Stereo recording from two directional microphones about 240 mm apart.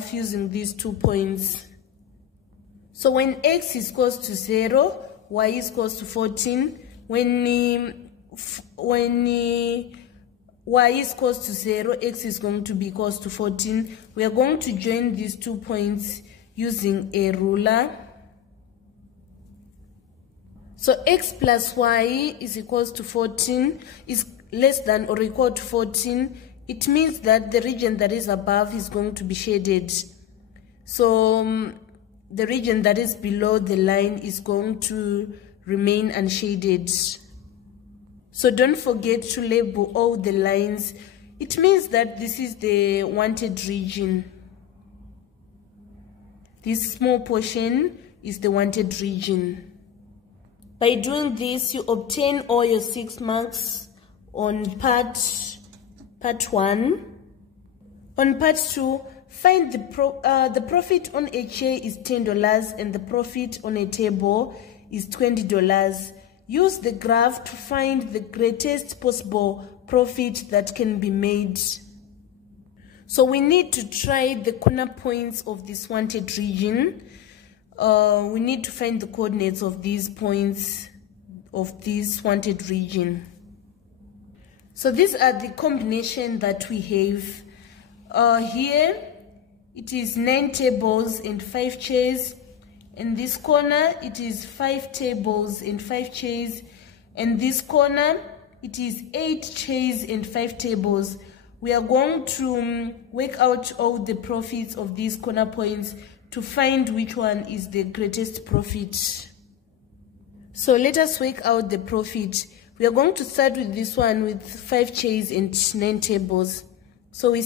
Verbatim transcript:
using these two points. So when x is equals to zero, y is equals to fourteen. When uh, when uh, y is equals to zero, x is going to be equals to fourteen. We are going to join these two points using a ruler. So x plus y is equals to fourteen, is less than or equal to fourteen. It means that the region that is above is going to be shaded. So um, the region that is below the line is going to remain unshaded. So don't forget to label all the lines. It means that this is the wanted region. This small portion is the wanted region. By doing this, you obtain all your six marks on part, part one. On part two, find the, pro, uh, the profit on a chair is ten dollars and the profit on a table is twenty dollars. Use the graph to find the greatest possible profit that can be made. So we need to try the corner points of this wanted region. Uh, we need to find the coordinates of these points of this wanted region. So these are the combination that we have. Uh, here it is nine tables and five chairs. In this corner it is five tables and five chairs. And this corner it is eight chairs and five tables. We are going to um, work out all the profits of these corner points to find which one is the greatest profit. So let us work out the profit. We are going to start with this one with five chairs and nine tables. So we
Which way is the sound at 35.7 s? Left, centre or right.
Left.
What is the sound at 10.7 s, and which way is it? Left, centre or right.
A woman's voice, left.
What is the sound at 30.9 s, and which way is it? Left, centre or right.
A woman's voice, left.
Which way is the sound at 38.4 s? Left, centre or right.
Left.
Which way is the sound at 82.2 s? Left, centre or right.
Left.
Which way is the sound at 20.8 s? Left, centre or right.
Left.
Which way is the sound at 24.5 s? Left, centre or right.
Left.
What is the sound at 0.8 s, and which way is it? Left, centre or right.
A woman's voice, left.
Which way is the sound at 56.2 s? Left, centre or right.
Left.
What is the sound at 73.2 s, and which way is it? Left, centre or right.
A woman's voice, left.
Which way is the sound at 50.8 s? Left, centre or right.
Centre.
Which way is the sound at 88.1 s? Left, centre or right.
Left.